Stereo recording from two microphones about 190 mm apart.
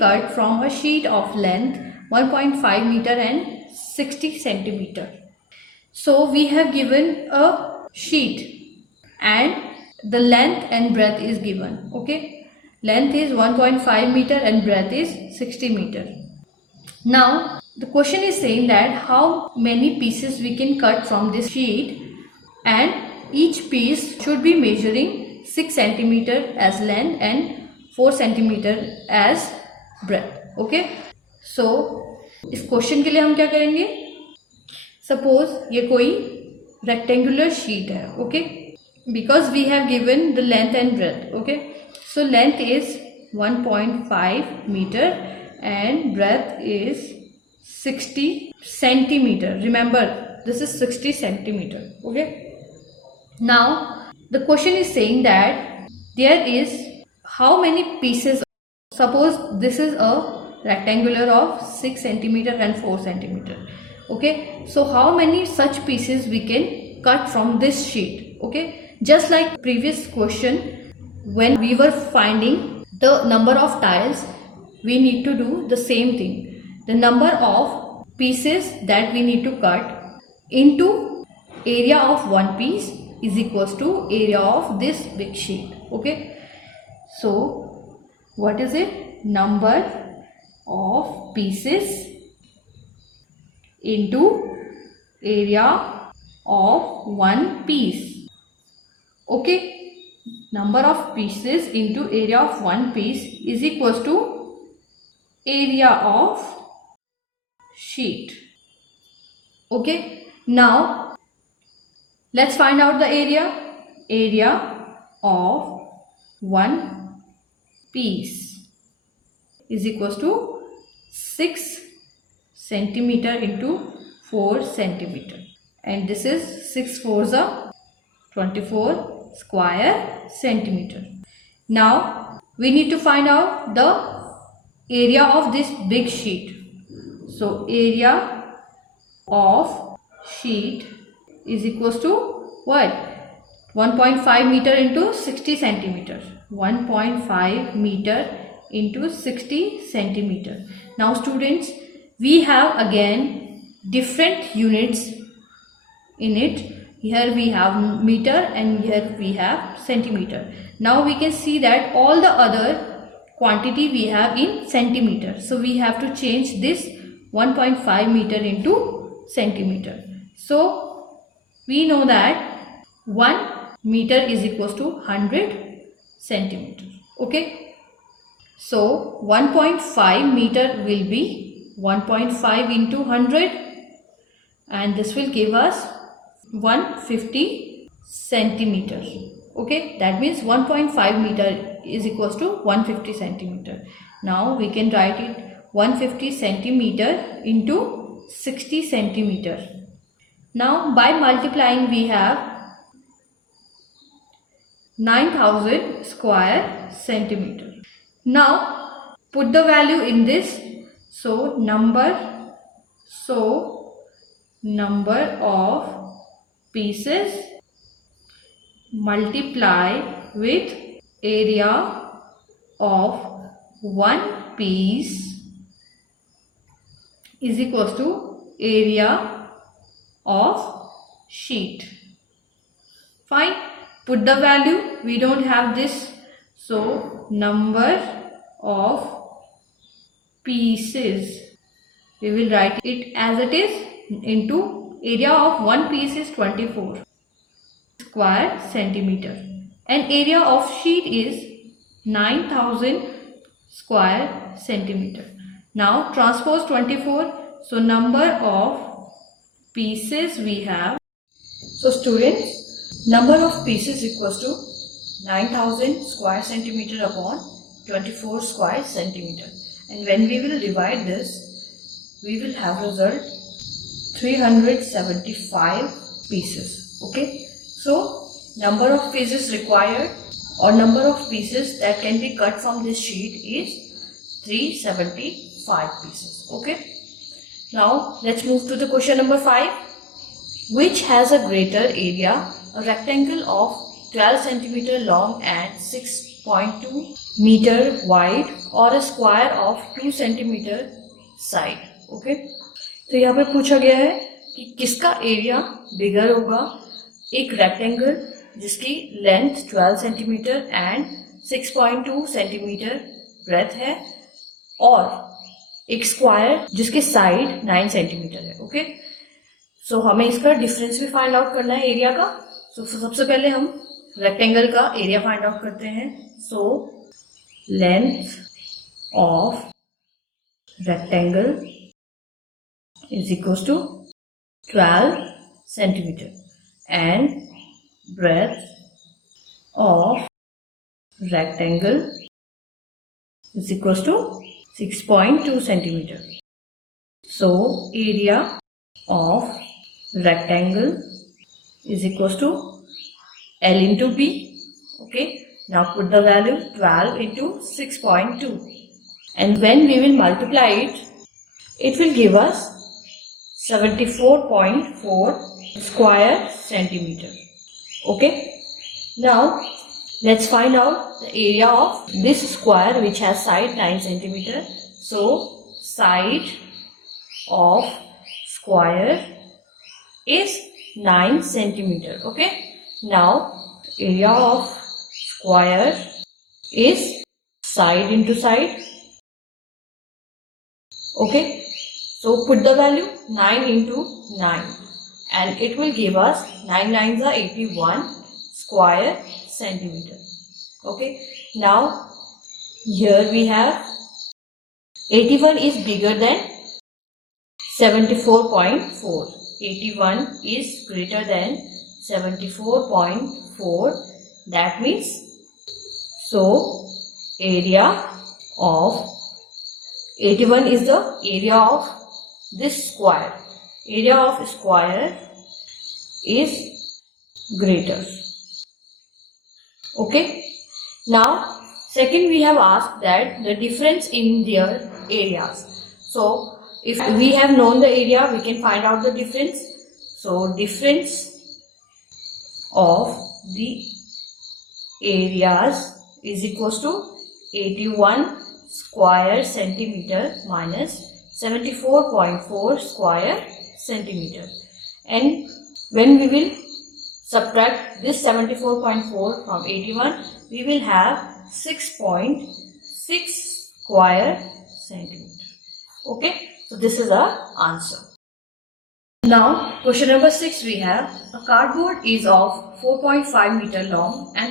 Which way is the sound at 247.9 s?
45° right (ahead or behind).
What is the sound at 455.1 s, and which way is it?
A woman's voice, 30° right (ahead or behind).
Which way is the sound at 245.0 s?
45° right (ahead or behind).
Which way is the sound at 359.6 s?
40° right (ahead or behind).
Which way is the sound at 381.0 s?
35° right (ahead or behind).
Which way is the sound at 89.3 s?
60° right (ahead or behind).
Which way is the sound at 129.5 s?
50° right (ahead or behind).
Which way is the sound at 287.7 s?
40° right (ahead or behind).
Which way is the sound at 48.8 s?
50° right (ahead or behind).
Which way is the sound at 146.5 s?
50° right (ahead or behind).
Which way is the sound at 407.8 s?
30° right (ahead or behind).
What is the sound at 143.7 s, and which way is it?
A woman's voice, 50° right (ahead or behind).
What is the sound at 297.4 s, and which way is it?
A woman's voice, 40° right (ahead or behind).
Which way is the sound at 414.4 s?
30° right (ahead or behind).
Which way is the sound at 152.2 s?
45° right (ahead or behind).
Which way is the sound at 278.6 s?
45° right (ahead or behind).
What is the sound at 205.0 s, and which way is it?
A woman's voice, 50° right (ahead or behind).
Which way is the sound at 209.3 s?
50° right (ahead or behind).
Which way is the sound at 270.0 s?
40° right (ahead or behind).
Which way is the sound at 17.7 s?
55° right (ahead or behind).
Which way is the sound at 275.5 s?
45° right (ahead or behind).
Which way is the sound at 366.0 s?
35° right (ahead or behind).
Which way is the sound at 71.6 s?
45° right (ahead or behind).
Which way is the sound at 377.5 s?
45° right (ahead or behind).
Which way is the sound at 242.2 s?
45° right (ahead or behind).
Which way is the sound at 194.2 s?
45° right (ahead or behind).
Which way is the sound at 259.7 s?
45° right (ahead or behind).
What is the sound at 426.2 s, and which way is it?
Speech, 30° right (ahead or behind).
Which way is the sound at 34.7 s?
40° right (ahead or behind).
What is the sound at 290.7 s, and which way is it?
A woman's voice, 40° right (ahead or behind).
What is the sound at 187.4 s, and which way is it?
A woman's voice, 45° right (ahead or behind).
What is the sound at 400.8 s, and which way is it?
A woman's voice, 30° right (ahead or behind).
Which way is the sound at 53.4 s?
50° right (ahead or behind).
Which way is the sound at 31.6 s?
50° right (ahead or behind).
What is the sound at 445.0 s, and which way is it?
A woman's voice, 30° right (ahead or behind).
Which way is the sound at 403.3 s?
35° right (ahead or behind).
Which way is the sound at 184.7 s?
45° right (ahead or behind).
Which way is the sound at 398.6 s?
30° right (ahead or behind).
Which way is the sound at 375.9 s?
40° right (ahead or behind).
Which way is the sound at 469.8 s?
50° right (ahead or behind).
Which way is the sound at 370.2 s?
35° right (ahead or behind).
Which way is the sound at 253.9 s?
45° right (ahead or behind).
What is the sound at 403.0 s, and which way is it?
A woman's voice, 35° right (ahead or behind).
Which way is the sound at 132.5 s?
50° right (ahead or behind).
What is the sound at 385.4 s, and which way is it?
A woman's voice, 35° right (ahead or behind).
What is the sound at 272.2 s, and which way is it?
A woman's voice, 40° right (ahead or behind).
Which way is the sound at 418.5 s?
30° right (ahead or behind).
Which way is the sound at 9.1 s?
50° right (ahead or behind).